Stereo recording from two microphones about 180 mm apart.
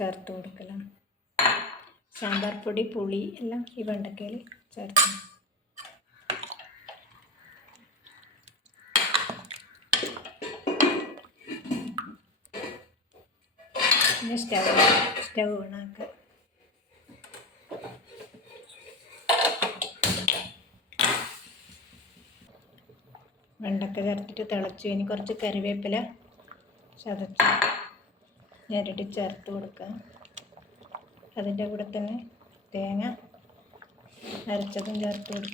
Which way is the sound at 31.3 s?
10° left (ahead or behind).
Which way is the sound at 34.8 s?
45° right (ahead or behind).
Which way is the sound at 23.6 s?
15° left (ahead or behind).